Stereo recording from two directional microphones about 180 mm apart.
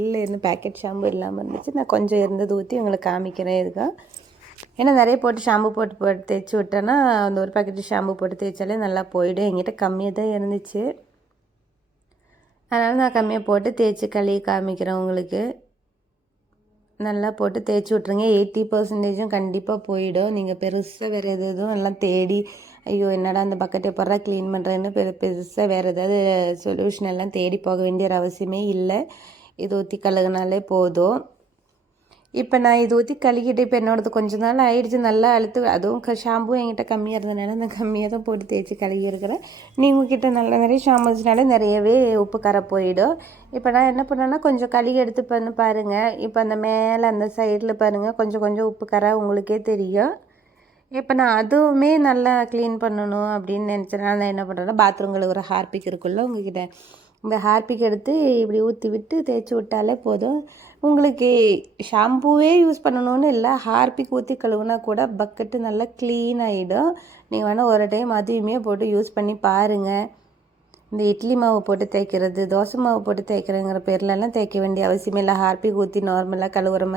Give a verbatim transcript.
இல்லை இருந்து packet shampoo இல்லாமல் இருந்துச்சு. நான் கொஞ்சம் இருந்தது ஊற்றி உங்களுக்கு காமிக்கிறேன் இதுக்காக. ஏன்னா நிறைய போட்டு ஷாம்பு போட்டு போட்டு தேய்ச்சி விட்டேன்னா அந்த ஒரு பேக்கெட்டு ஷாம்பு போட்டு தேய்ச்சாலே நல்லா போயிடும். என்கிட்ட கம்மியாக தான் இருந்துச்சு, அதனால் நான் கம்மியாக போட்டு தேய்ச்சி கழுவி காமிக்கிறேன் உங்களுக்கு. நல்லா போட்டு தேய்ச்சி விட்ருங்க. எயிட்டி பர்சன்டேஜும் கண்டிப்பாக போயிடும். நீங்கள் பெருசாக வேறு எது எதுவும் எல்லாம் தேடி ஐயோ என்னடா அந்த பக்கெட் எப்படா க்ளீன் பண்ணுறேன்னு பெரு பெருசாக வேறு ஏதாவது சொல்யூஷன் எல்லாம் தேடி போக வேண்டிய ஒரு அவசியமே இல்லை. இது ஊற்றி கழுகுனாலே போதும். இப்போ நான் இது ஊற்றி கழுகிட்டு இப்போ என்னோடது கொஞ்சம் நாள் ஆகிடுச்சு, நல்லா அழுத்து. அதுவும் க ஷாம்பும் என்கிட்ட கம்மியாக இருந்ததுனால நான் கம்மியாக தான் போட்டு தேய்ச்சி கழுகி இருக்கிறேன். நீங்கள் கிட்ட நல்ல நிறைய ஷாம்பு வச்சுனாலே நிறையவே உப்பு கரை போயிடும். இப்போ நான் என்ன பண்ணேன்னா கொஞ்சம் கழுகி எடுத்து பண்ணு பாருங்கள். இப்போ அந்த மேலே அந்த சைடில் பாருங்கள் கொஞ்சம் கொஞ்சம் உப்பு கரை உங்களுக்கே தெரியும். இப்போ நான் அதுவுமே நல்லா க்ளீன் பண்ணணும் அப்படின்னு நினச்சேன்னா நான் என்ன பண்ணுறேன்னா பாத்ரூம்களில் ஒரு ஹார்பிக் இருக்குல்ல உங்கள்கிட்ட, இந்த ஹார்பிக் எடுத்து இப்படி ஊற்றி விட்டு தேய்ச்சி விட்டாலே போதும். உங்களுக்கு ஷாம்புவே யூஸ் பண்ணணும்னு இல்லை, ஹார்பிக் ஊற்றி கழுவுனா கூட பக்கெட்டு நல்லா க்ளீன் ஆகிடும். நீங்கள் வேணால் ஒரு டைம் அதையுமே போட்டு யூஸ் பண்ணி பாருங்கள். இந்த இட்லி மாவு போட்டு தேய்க்கிறது, தோசை மாவு போட்டு தேய்க்கிறங்கிற பேர்லலாம் தேய்க்க வேண்டிய அவசியமே இல்லை. ஹார்பிக் ஊற்றி நார்மலாக கழுவுற மாதிரி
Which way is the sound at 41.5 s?
15° right (ahead or behind).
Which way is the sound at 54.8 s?
20° right (ahead or behind).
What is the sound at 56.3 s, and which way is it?
A woman's voice, 25° right (ahead or behind).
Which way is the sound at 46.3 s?
15° left (ahead or behind).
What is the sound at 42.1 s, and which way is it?
A woman's voice, 15° left (ahead or behind).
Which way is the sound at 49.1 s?
10° left (ahead or behind).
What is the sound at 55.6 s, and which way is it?
Speech, 30° right (ahead or behind).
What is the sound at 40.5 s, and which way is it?
Speech, 40° right (ahead or behind).